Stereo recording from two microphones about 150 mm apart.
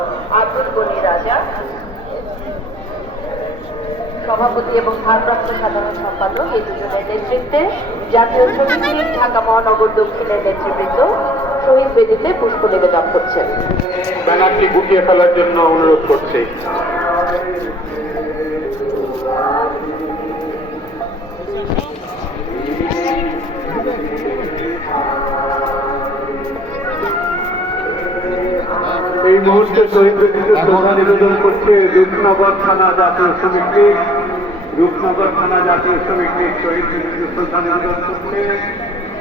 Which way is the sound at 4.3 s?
30° left (ahead or behind).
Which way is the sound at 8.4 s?
10° left (ahead or behind).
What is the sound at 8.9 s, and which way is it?
A man's voice, 30° left (ahead or behind).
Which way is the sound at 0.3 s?
40° left (ahead or behind).